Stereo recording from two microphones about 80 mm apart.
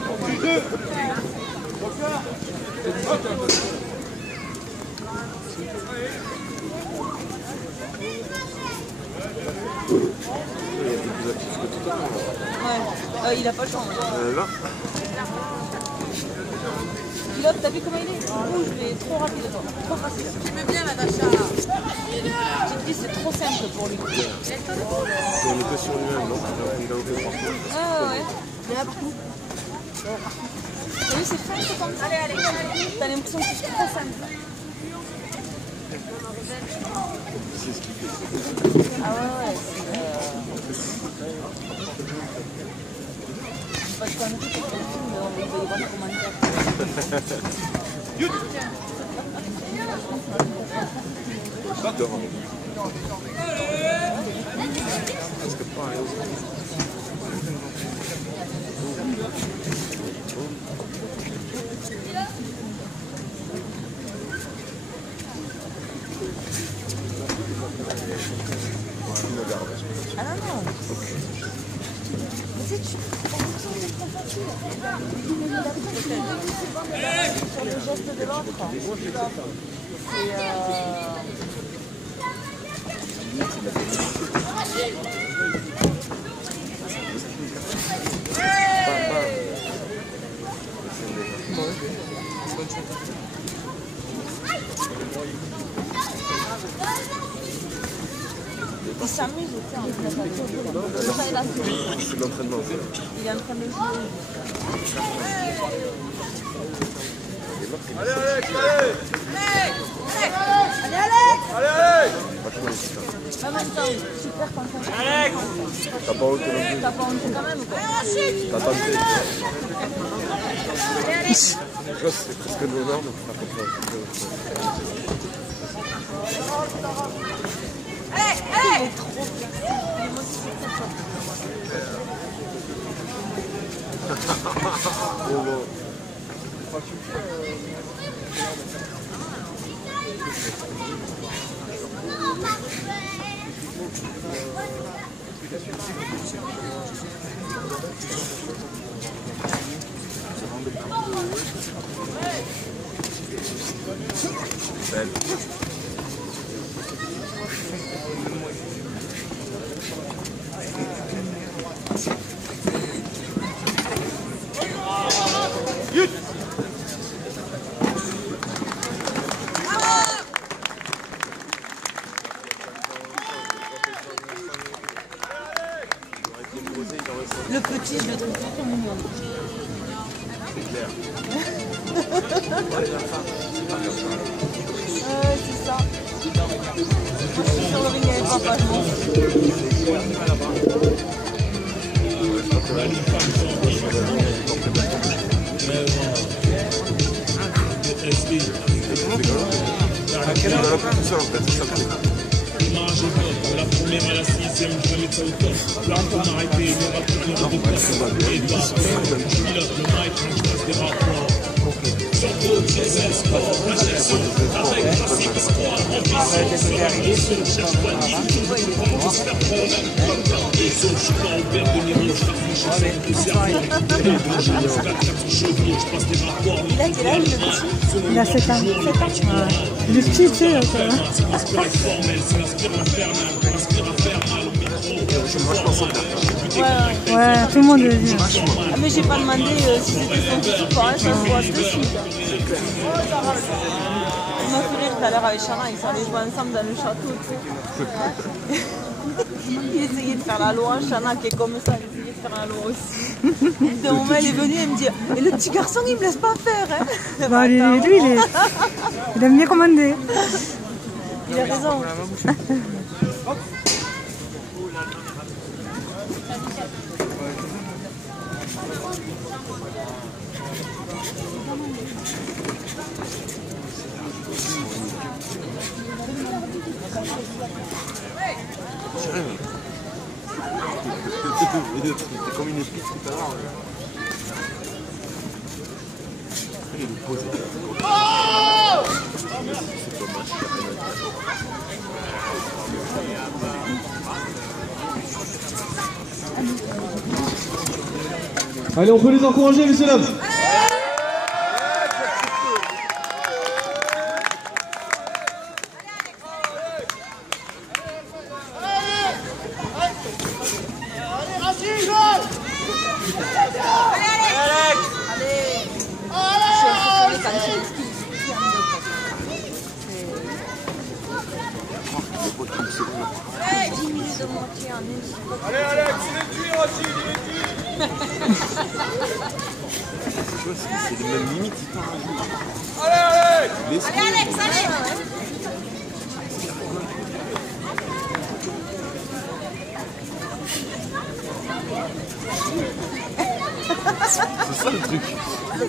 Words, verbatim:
Ouais, euh, il a pas le choix. Euh, là. Pilote, t'as vu comment il est? Rouge, mais trop rapide, trop facile. Tu me bien, Natacha. J'ai dit c'est trop simple pour lui. On était sur lui-même, non? Il a aucun parcours. Ah ouais. Il est là partout. T'as vu, c'est simple comme ça. Allez, allez, allez. T'as l'impression que c'est trop simple. C'est ce qu'il fait. Ah ouais, ouais. C'est euh... Parce qu'on a tout fait le film, on va y voir les commentaires. Ah non, non. Mais tu sais, tu as l'impression que c'est trop facile. Mais la presse, c'est sur le geste de l'autre. Et euh... Il s'amuse, tu sais, en fait. C'est l'entraînement. Il est en train de jouer. Allez, Alex, allez! Allez, Alex! Allez, Alex! En même temps, super content. Alex! T'as pas honte non plus? T'as pas honte quand même ou quoi? T'as tenté. C'est presque nos normes, donc ça fait pas. Allez, allez! Il est trop bien. Il est motivé. Oh bon. Le petit, je le trouve trop mignon. C'est clair. Ouais, c'est ça. Moi, je suis sur le ring avec papa, je m'en fous. À quelle heure tout ça en fait, c'est ça le truc. Non, j'ai peur. La première à la sixième, je mets ça au top. Là, on m'a arrêté, les rapports de top. Et toi, je pilote le mic, je passe des rapports. Surtout, diesel, sport, injection, avec principe, espoir, ambition. Cherche pas de tout, je prends tout ce qu'on aime comme dans des autres. Je suis pas ouvert de niveau, je fais je sais que c'est cerveau. quatre quatre chevaux, je passe des rapports. Il a quel âge le petit? Il a sept ans. Le petit, tu sais, ça va. C'est l'inspiration formelle, c'est l'inspiration infernale, l'inspiration à faire mal au micro. Moi, je pense que ouais, ouais, tout le monde le dit. Ah, mais j'ai pas demandé euh, si c'était son petit ou pas, ça se voit de suite. Il m'a fait rire tout à l'heure avec Chana, ils sont allés jouer ensemble dans le château, tu sais. Il essayait de faire la loi, Chana qui est comme ça, il essayait de faire la loi aussi. D'un moment, il est venu et me dit, et le petit garçon, il me laisse pas faire, hein. Bah, lui, lui il, est... il aime bien commander. Il a raison. C'est comme une épice tout à l'heure. Il est posé. Oh, c'est dommage. Allez, on peut les encourager, messieurs dames. Allez Alex, il est cuit aussi, il est cuit. C'est les mêmes limites, il part un jour. Allez Alex. Allez Alex, allez. C'est ça le truc.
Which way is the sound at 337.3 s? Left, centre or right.
Centre.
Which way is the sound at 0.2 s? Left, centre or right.
Centre.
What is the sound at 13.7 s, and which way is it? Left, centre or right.
Speech, centre.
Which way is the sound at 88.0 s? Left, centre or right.
Centre.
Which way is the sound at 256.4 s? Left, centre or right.
Left.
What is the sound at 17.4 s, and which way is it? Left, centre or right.
Speech, left.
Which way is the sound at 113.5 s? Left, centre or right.
Centre.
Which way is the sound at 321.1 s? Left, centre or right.
Centre.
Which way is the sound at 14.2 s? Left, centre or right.
Left.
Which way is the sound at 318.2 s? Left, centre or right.
Centre.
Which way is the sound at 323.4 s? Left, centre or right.
Centre.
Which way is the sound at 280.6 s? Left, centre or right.
Centre.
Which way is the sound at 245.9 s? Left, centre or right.
Left.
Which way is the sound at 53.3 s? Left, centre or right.
Centre.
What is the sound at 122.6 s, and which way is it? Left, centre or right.
Speech, centre.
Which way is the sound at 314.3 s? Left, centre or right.
Centre.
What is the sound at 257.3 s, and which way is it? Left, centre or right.
Speech, left.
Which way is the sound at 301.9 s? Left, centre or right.
Centre.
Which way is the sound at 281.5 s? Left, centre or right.
Centre.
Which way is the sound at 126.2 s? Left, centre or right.
Centre.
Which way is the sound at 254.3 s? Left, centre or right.
Left.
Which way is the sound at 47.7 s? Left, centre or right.
Centre.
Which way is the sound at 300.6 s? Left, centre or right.
Centre.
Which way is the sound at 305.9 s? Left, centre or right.
Centre.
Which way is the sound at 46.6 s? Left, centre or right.
Left.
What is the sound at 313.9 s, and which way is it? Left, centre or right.
Run, centre.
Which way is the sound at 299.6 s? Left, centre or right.
Centre.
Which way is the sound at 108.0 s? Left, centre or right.
Centre.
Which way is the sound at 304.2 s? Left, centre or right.
Left.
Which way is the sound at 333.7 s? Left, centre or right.
Centre.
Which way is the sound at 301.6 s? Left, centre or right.
Centre.